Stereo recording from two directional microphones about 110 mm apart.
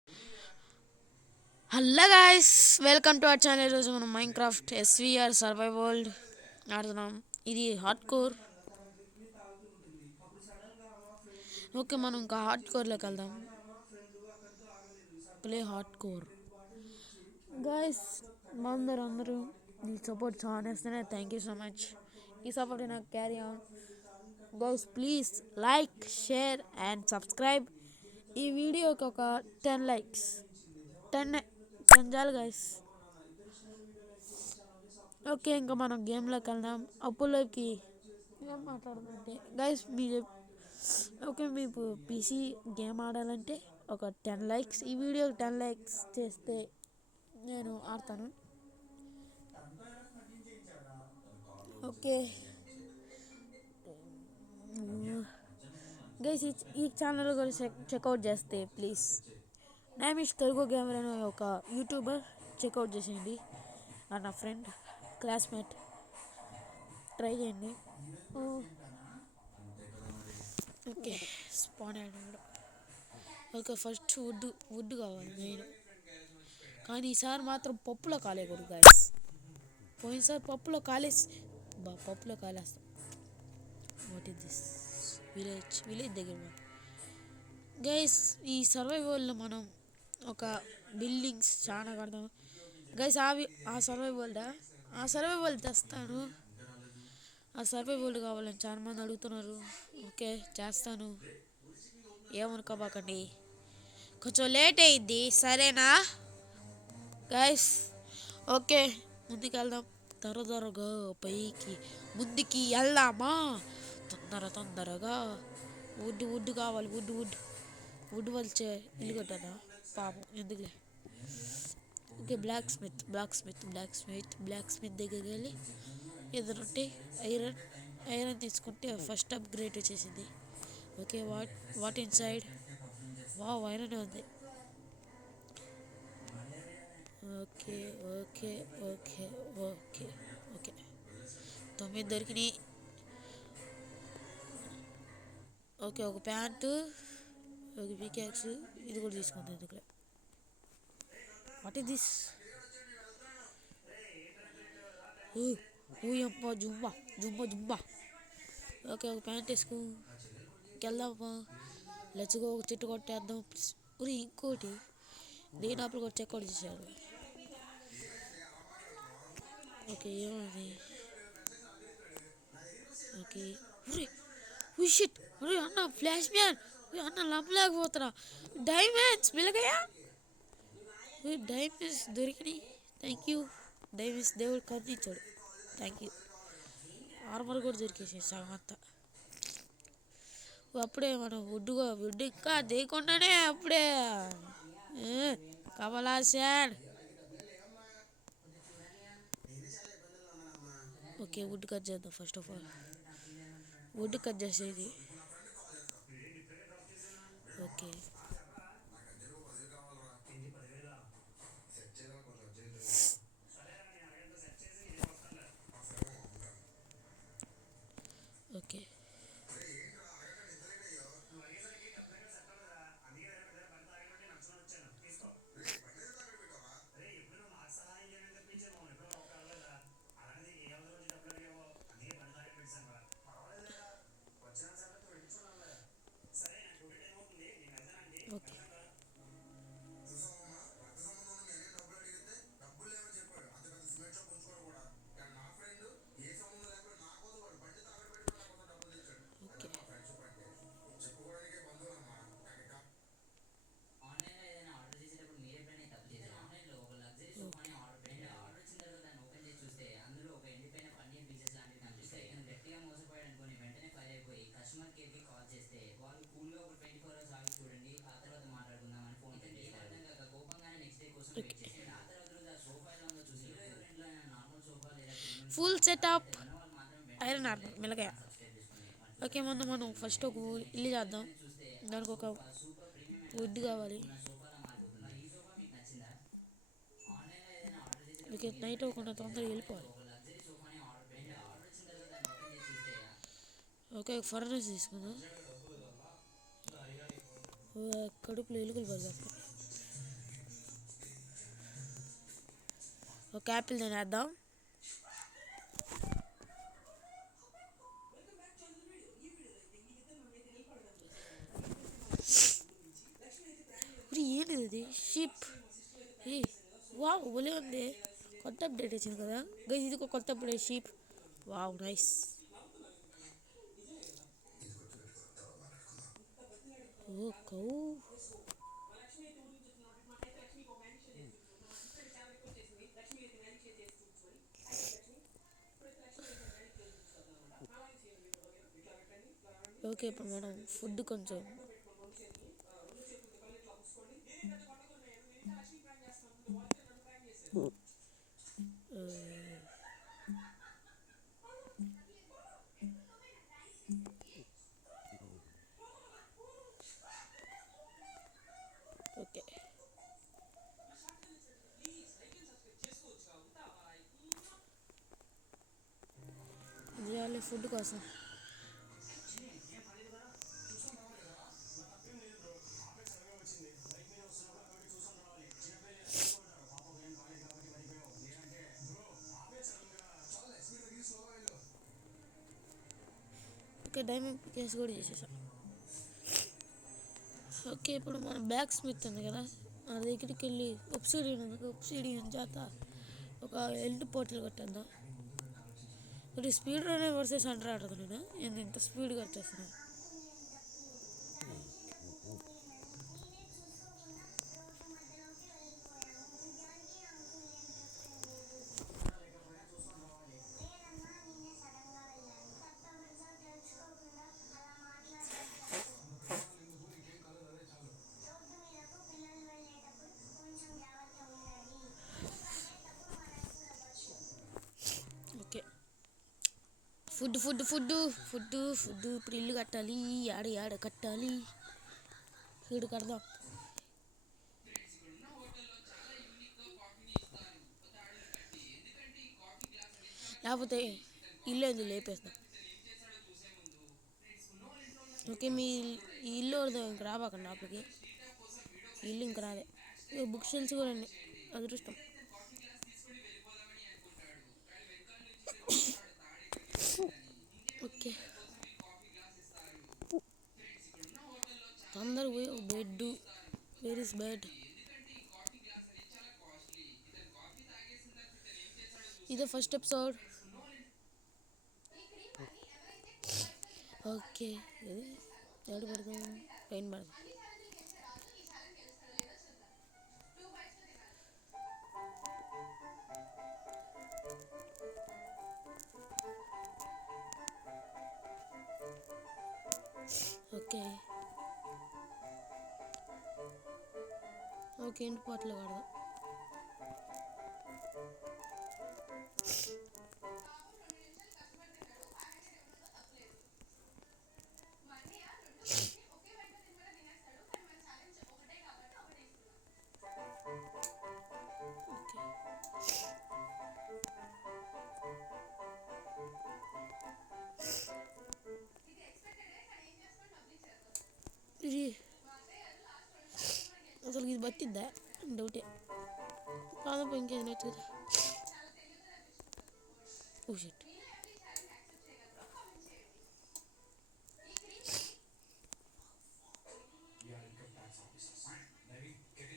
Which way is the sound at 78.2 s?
80° right.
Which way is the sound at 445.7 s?
5° right (ahead or behind).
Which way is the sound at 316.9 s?
65° right (ahead or behind).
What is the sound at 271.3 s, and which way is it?
Whispering, 10° right (ahead or behind).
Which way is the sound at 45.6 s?
20° left (ahead or behind).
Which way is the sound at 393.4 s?
15° right (ahead or behind).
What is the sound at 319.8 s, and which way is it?
A woman's voice, 90° right.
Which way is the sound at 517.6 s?
25° right (ahead or behind).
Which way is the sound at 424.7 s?
25° right (ahead or behind).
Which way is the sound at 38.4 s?
50° left (ahead or behind).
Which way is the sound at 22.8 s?
25° left (ahead or behind).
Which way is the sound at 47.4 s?
45° left (ahead or behind).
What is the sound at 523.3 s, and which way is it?
Snoring, 55° right (ahead or behind).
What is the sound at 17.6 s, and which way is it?
A woman's voice, 70° left (ahead or behind).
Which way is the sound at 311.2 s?
Centre (ahead or behind).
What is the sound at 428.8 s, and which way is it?
Speech, 20° right (ahead or behind).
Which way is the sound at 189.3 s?
Centre (ahead or behind).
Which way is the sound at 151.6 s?
20° right (ahead or behind).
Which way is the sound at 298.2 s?
25° right (ahead or behind).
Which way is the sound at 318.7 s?
20° right (ahead or behind).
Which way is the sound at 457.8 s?
15° right (ahead or behind).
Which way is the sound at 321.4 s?
10° right (ahead or behind).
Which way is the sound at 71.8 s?
5° right (ahead or behind).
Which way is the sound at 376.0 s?
5° right (ahead or behind).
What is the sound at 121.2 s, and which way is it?
Snoring, 5° left (ahead or behind).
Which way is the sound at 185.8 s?
5° right (ahead or behind).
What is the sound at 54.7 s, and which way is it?
Insect, 10° left (ahead or behind).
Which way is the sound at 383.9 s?
25° right (ahead or behind).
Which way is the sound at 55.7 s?
Centre (ahead or behind).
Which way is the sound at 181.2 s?
5° right (ahead or behind).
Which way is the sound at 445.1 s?
10° right (ahead or behind).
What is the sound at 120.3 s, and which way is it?
A woman's voice, 10° right (ahead or behind).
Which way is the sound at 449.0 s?
10° right (ahead or behind).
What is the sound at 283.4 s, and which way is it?
Speech, 5° right (ahead or behind).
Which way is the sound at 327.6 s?
30° right (ahead or behind).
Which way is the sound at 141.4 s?
Centre (ahead or behind).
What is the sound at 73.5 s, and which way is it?
Speech, centre (ahead or behind).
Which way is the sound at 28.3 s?
30° left (ahead or behind).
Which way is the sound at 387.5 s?
10° right (ahead or behind).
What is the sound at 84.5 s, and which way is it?
Music, 65° right (ahead or behind).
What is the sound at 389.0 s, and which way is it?
A woman's voice, 10° right (ahead or behind).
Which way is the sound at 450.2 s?
20° right (ahead or behind).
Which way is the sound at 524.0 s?
50° right (ahead or behind).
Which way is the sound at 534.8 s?
5° right (ahead or behind).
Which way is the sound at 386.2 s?
15° right (ahead or behind).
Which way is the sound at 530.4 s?
5° right (ahead or behind).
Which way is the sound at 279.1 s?
10° right (ahead or behind).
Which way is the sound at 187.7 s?
10° right (ahead or behind).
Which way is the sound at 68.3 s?
55° left (ahead or behind).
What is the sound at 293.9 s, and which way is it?
Speech, 5° right (ahead or behind).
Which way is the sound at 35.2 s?
15° left (ahead or behind).